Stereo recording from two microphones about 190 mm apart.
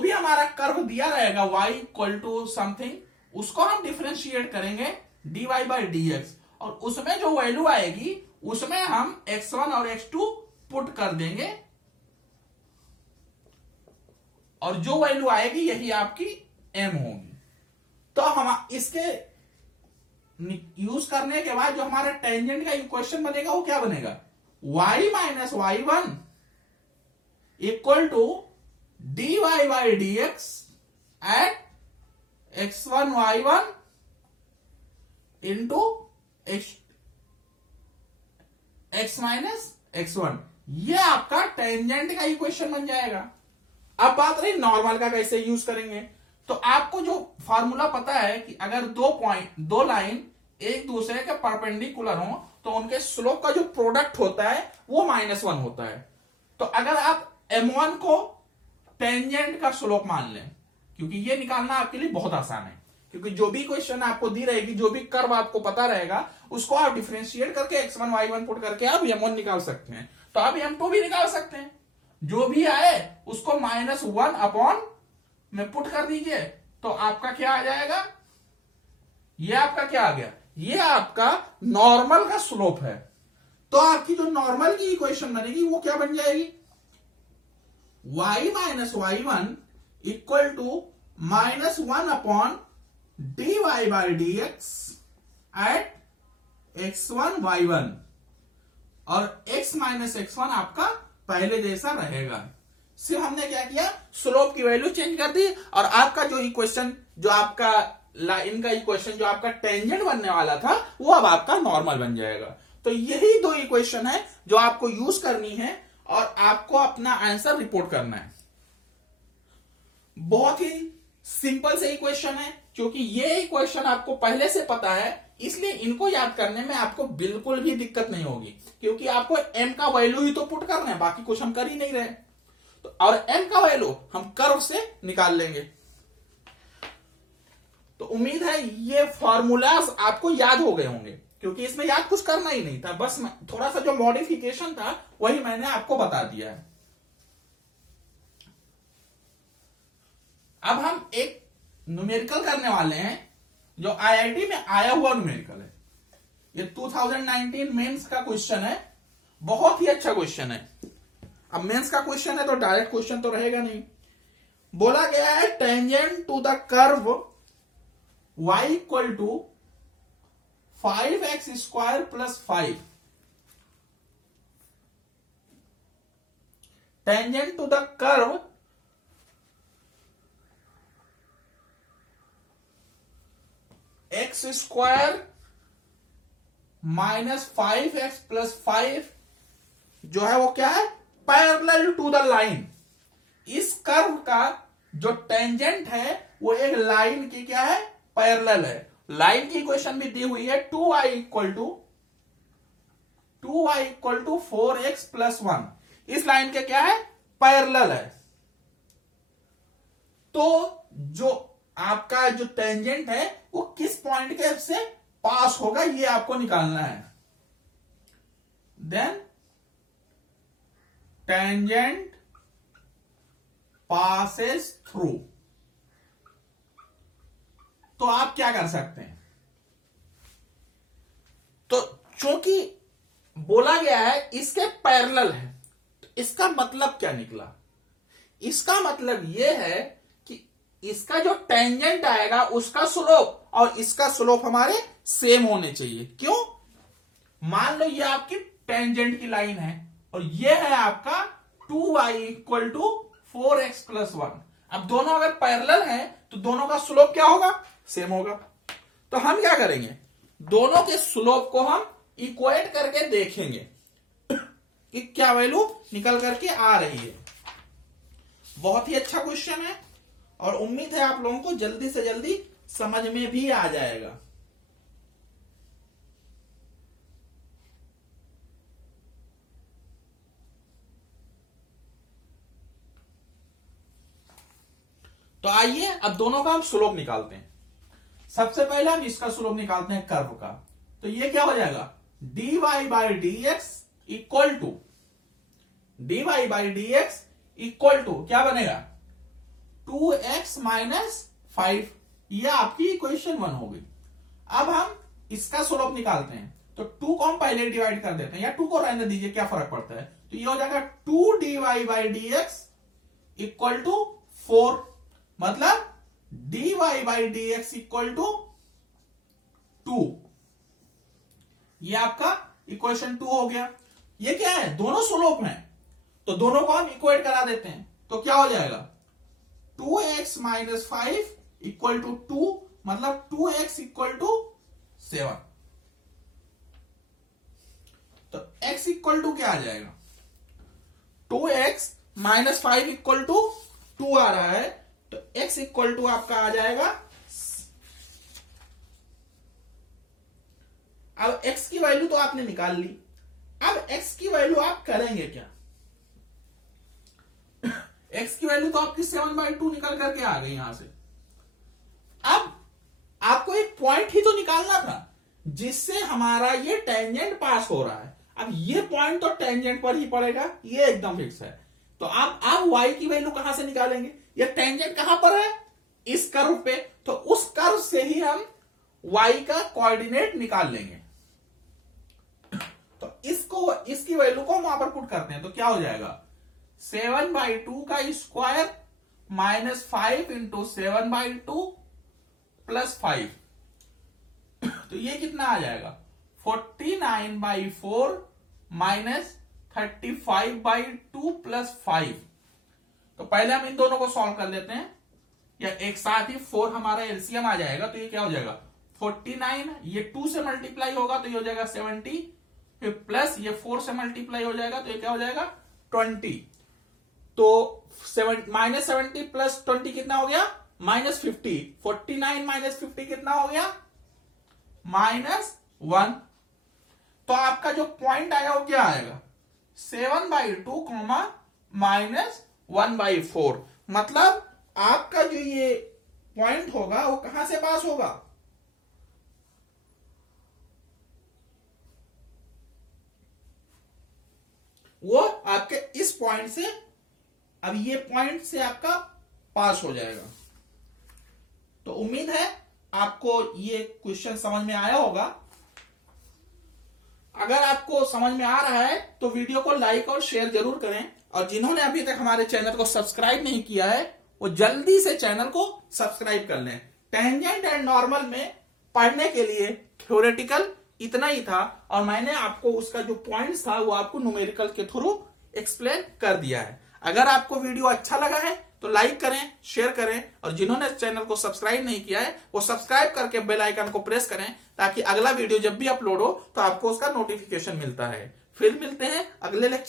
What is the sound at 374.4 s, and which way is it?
Speech, 40° right (ahead or behind).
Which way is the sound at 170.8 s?
20° right (ahead or behind).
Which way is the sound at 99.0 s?
15° right (ahead or behind).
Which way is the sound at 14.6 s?
Centre (ahead or behind).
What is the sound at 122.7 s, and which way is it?
A woman's voice, 35° left (ahead or behind).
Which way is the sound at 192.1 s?
Centre (ahead or behind).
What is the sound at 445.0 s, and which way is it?
Speech, 40° left (ahead or behind).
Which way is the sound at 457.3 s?
40° left (ahead or behind).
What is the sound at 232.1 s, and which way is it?
A child's voice, 10° left (ahead or behind).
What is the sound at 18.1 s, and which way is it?
Speech, 15° right (ahead or behind).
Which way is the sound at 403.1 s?
10° right (ahead or behind).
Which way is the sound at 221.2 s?
20° right (ahead or behind).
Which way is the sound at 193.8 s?
20° right (ahead or behind).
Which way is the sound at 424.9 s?
Centre (ahead or behind).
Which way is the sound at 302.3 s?
15° right (ahead or behind).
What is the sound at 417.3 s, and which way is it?
Speech, 25° right (ahead or behind).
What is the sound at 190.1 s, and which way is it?
Speech, 15° left (ahead or behind).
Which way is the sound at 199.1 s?
5° left (ahead or behind).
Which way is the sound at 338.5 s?
20° right (ahead or behind).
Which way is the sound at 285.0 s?
35° left (ahead or behind).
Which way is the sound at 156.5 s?
20° right (ahead or behind).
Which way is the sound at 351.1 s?
50° left (ahead or behind).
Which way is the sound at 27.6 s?
20° right (ahead or behind).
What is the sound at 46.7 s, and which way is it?
A woman's voice, centre (ahead or behind).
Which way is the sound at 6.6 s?
Centre (ahead or behind).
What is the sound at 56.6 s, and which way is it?
Speech, 5° right (ahead or behind).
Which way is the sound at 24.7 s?
20° right (ahead or behind).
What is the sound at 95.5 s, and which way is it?
Speech, 15° right (ahead or behind).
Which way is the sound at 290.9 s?
25° right (ahead or behind).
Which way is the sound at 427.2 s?
5° right (ahead or behind).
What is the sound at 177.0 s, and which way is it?
A woman's voice, 15° left (ahead or behind).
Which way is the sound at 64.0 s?
10° right (ahead or behind).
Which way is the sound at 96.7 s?
15° right (ahead or behind).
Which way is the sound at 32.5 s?
15° right (ahead or behind).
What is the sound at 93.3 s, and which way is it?
Speech, 15° right (ahead or behind).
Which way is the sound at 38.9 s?
15° right (ahead or behind).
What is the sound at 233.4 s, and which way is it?
A woman's voice, 15° left (ahead or behind).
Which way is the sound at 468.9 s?
15° left (ahead or behind).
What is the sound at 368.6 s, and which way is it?
Speech, 35° right (ahead or behind).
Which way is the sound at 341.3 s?
5° left (ahead or behind).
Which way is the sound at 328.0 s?
20° right (ahead or behind).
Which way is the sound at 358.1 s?
10° right (ahead or behind).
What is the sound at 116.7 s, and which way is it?
Speech, 65° left (ahead or behind).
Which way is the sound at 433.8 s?
15° left (ahead or behind).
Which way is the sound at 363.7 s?
30° right (ahead or behind).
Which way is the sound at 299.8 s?
20° right (ahead or behind).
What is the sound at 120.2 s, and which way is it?
Speech, 55° left (ahead or behind).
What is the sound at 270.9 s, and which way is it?
Speech, 35° left (ahead or behind).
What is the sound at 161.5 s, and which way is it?
Speech, 15° left (ahead or behind).